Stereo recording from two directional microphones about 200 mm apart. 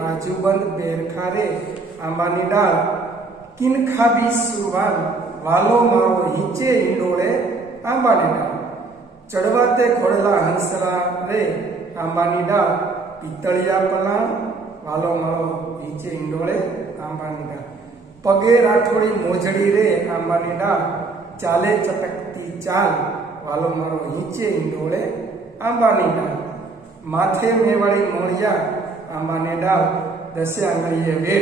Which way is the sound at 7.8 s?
15° right (ahead or behind).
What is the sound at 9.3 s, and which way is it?
A man's voice, 15° right (ahead or behind).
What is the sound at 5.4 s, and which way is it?
A man's voice, 10° right (ahead or behind).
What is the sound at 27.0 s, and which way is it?
A man's voice, 15° right (ahead or behind).